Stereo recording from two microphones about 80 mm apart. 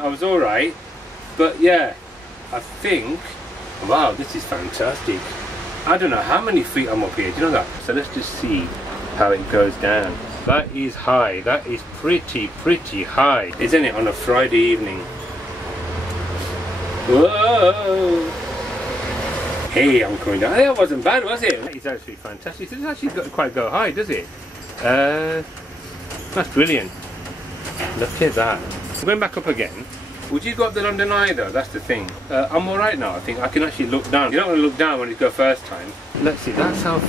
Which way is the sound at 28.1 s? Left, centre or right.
Left.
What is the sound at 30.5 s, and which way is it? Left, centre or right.
Speech, centre.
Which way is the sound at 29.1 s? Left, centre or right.
Centre.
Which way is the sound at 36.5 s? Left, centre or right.
Left.